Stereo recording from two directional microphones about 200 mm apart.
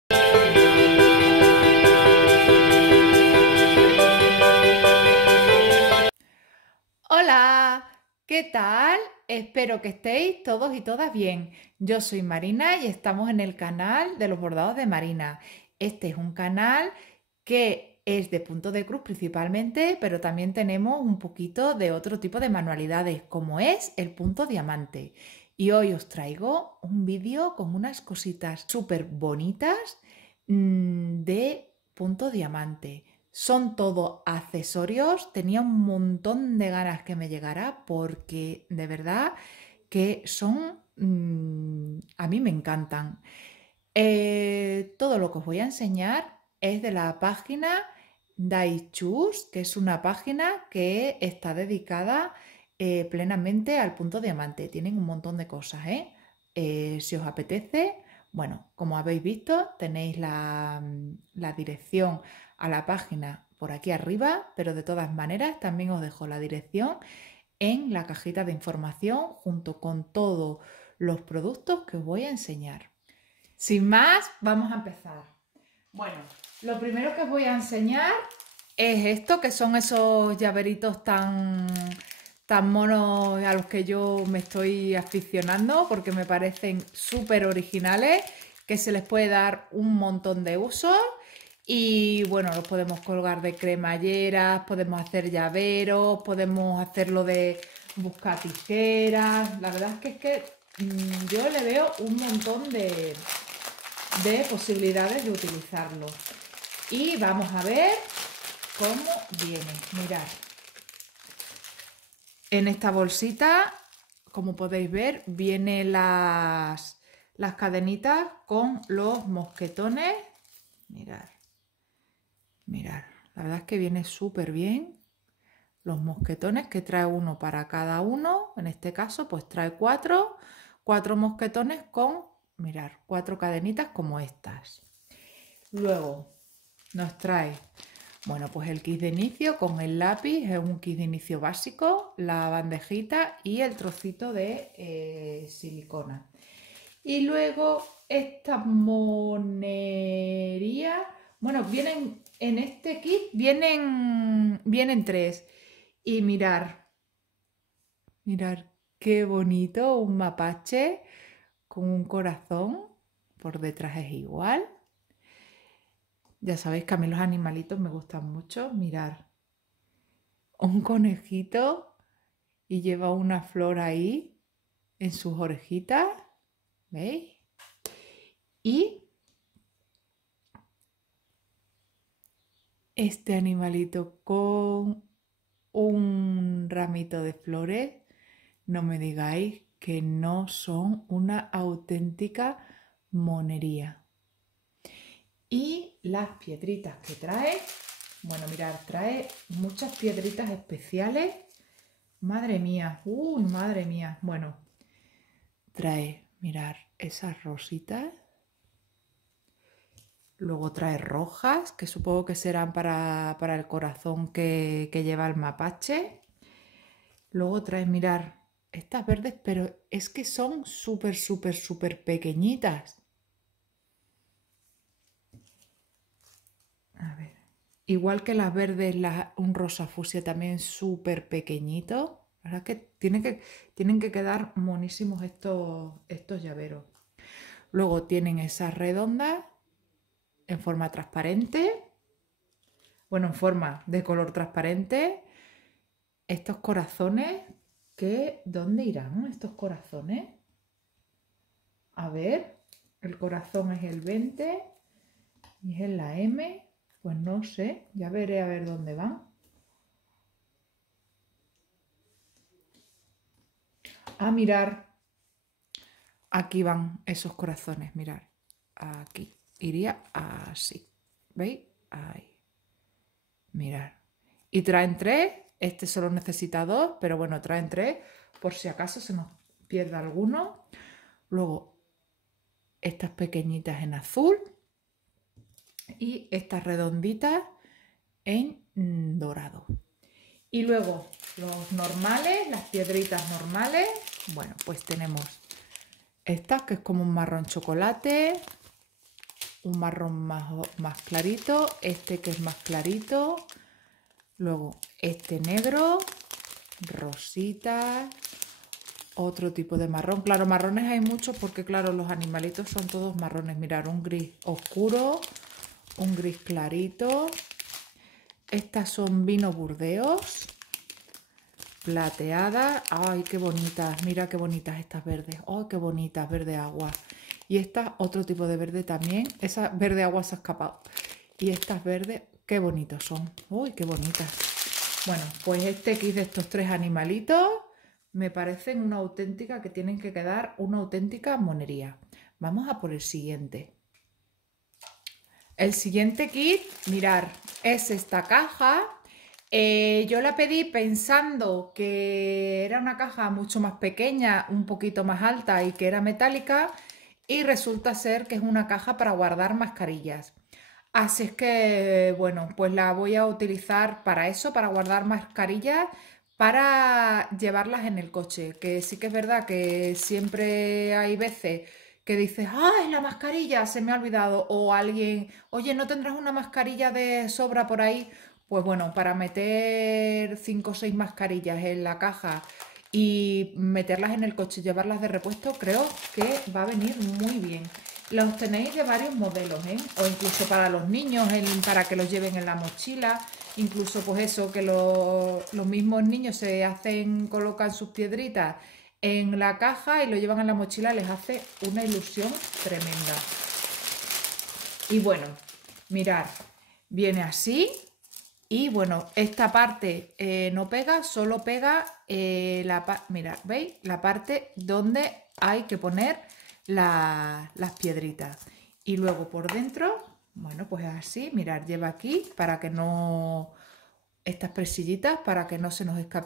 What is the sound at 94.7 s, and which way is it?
Speech, 50° right (ahead or behind).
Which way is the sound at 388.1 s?
55° right (ahead or behind).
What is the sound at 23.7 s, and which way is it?
Speech, 50° right (ahead or behind).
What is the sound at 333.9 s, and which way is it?
Crumpling, 10° right (ahead or behind).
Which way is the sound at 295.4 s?
40° right (ahead or behind).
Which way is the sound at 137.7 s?
5° right (ahead or behind).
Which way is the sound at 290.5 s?
55° right (ahead or behind).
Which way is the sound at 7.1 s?
45° right (ahead or behind).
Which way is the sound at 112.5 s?
60° right (ahead or behind).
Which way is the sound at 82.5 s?
50° right (ahead or behind).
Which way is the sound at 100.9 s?
Centre (ahead or behind).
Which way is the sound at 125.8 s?
50° right (ahead or behind).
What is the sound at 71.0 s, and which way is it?
Speech, 45° right (ahead or behind).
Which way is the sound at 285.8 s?
60° right (ahead or behind).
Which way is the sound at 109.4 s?
10° right (ahead or behind).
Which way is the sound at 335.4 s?
60° right (ahead or behind).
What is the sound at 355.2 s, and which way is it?
Speech, 50° right (ahead or behind).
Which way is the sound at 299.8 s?
45° right (ahead or behind).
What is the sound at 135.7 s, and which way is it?
Speech, 35° right (ahead or behind).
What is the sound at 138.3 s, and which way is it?
Speech, 50° right (ahead or behind).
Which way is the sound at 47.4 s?
45° right (ahead or behind).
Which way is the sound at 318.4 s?
50° right (ahead or behind).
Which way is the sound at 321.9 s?
50° right (ahead or behind).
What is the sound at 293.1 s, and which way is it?
Stir, 60° right (ahead or behind).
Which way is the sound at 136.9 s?
60° right (ahead or behind).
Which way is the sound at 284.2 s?
55° right (ahead or behind).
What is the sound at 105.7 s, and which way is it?
Speech, 55° right (ahead or behind).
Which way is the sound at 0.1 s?
Centre (ahead or behind).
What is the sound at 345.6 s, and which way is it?
A woman's voice, 50° right (ahead or behind).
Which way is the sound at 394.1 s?
60° right (ahead or behind).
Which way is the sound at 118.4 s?
60° right (ahead or behind).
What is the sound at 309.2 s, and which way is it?
Speech, 40° right (ahead or behind).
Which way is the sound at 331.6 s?
40° right (ahead or behind).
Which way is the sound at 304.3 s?
50° right (ahead or behind).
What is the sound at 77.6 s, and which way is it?
A woman's voice, 60° right (ahead or behind).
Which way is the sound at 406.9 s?
55° right (ahead or behind).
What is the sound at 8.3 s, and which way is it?
A woman's voice, 45° right (ahead or behind).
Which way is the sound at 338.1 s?
55° right (ahead or behind).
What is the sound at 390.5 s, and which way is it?
Speech, 60° right (ahead or behind).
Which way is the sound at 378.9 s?
55° right (ahead or behind).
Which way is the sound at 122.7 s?
55° right (ahead or behind).